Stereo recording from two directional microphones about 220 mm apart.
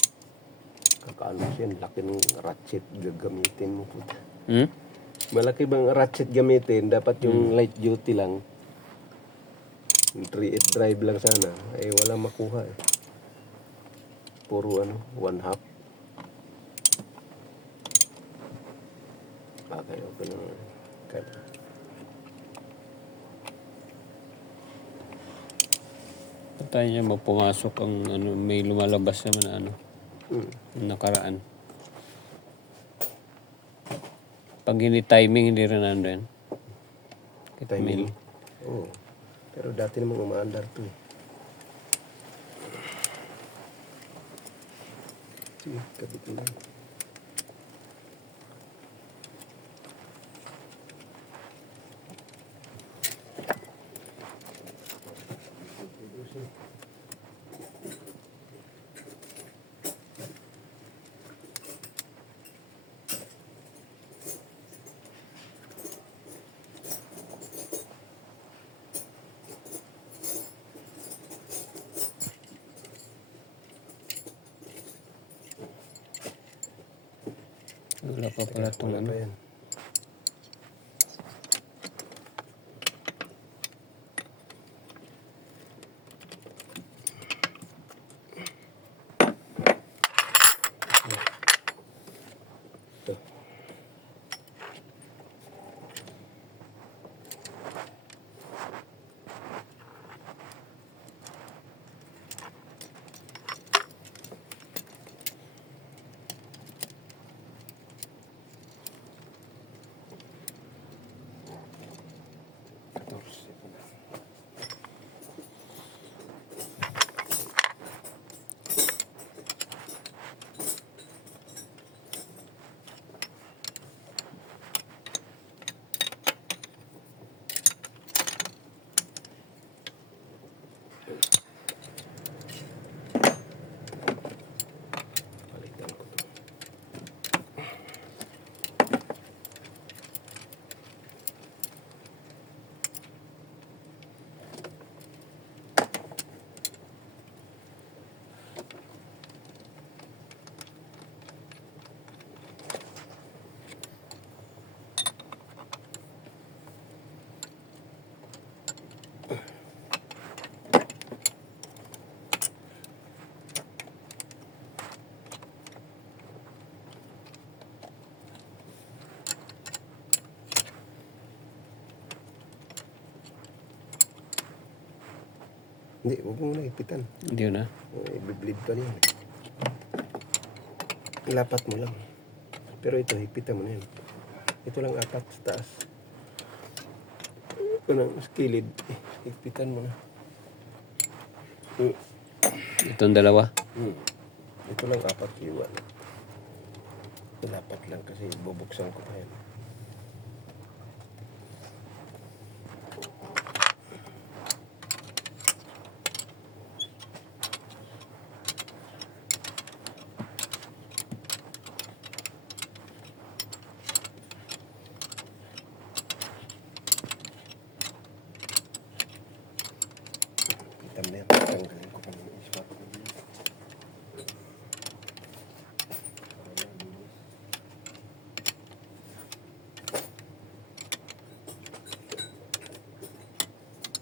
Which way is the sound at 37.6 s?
55° left (ahead or behind).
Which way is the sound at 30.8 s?
55° left (ahead or behind).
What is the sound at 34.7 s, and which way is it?
Speech, 55° left (ahead or behind).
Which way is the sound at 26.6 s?
55° left (ahead or behind).